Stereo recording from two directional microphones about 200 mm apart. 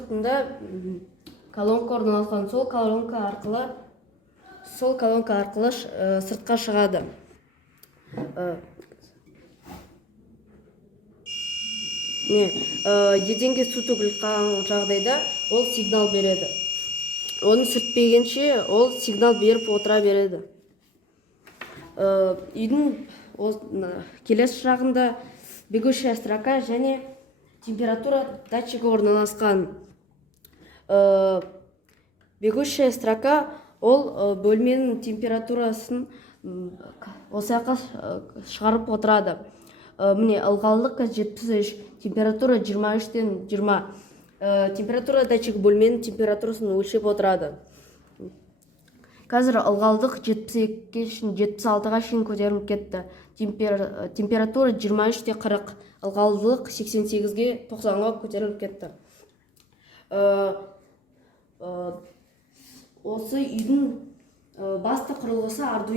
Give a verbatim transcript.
Колонка орналасқан, сол колонка арқылы сол колонка арқылы сыртқа шығады. Еденге су төгілген жағдайда ол сигнал береді. Оны сүртпегенше ол сигнал беріп отыра береді. Үйдің келесі жағында бегущая строка және температура датчигі орналасқан. Бегущая строка ол бөлменің температурасын осы жаққа шығарып отырады. Міне ылғалдық жетпіс үш, температура жиырма үштен жиырма. Температура датчигі бөлменің температурасын өлшеп отырады. Қазір ылғалдық жетпіс екіге шейін, жетпіс алтыға шейін көтеріліп кетті. Температура жиырма үште қырық, ылғалдық сексен сегізге тоқсанға көтеріліп кетті. Осы үйдің басты құрылғысы Arduino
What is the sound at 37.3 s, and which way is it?
A woman's voice, 15° left (ahead or behind).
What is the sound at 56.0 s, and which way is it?
Speech, 10° left (ahead or behind).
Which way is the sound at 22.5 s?
35° left (ahead or behind).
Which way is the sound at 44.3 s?
40° left (ahead or behind).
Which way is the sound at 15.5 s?
30° left (ahead or behind).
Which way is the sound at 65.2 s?
45° left (ahead or behind).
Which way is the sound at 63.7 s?
40° left (ahead or behind).